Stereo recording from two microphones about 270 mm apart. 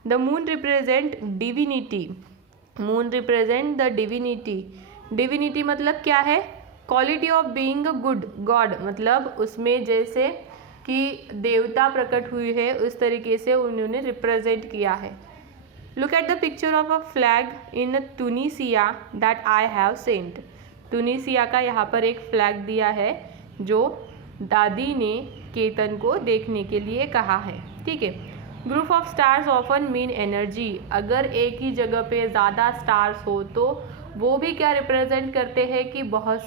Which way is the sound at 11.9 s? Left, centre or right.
Centre.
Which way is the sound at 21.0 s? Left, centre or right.
Centre.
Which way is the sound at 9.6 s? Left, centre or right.
Centre.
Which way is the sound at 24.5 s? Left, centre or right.
Centre.